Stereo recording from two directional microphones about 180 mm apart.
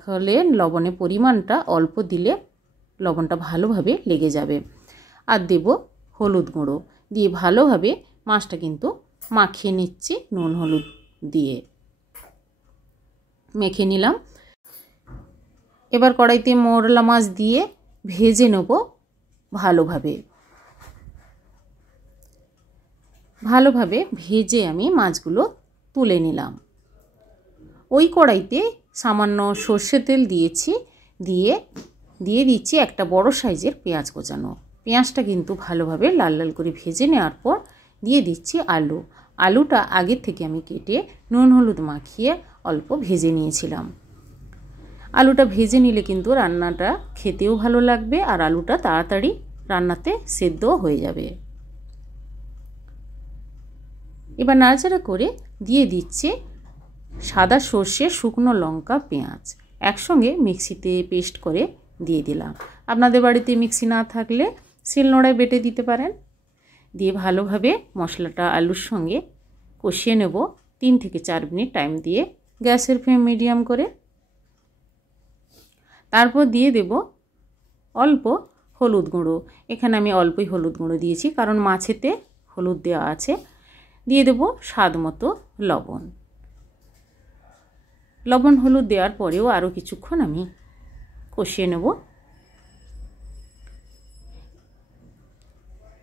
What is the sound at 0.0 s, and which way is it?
A woman's voice, 20° right (ahead or behind).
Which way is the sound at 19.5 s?
15° right (ahead or behind).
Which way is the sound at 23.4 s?
20° right (ahead or behind).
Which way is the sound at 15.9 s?
15° right (ahead or behind).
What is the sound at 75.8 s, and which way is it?
A woman's voice, 10° right (ahead or behind).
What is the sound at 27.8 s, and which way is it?
A woman's voice, 15° right (ahead or behind).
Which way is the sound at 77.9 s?
10° right (ahead or behind).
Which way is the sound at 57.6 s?
15° right (ahead or behind).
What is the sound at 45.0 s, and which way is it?
A woman's voice, 15° right (ahead or behind).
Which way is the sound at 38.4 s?
20° right (ahead or behind).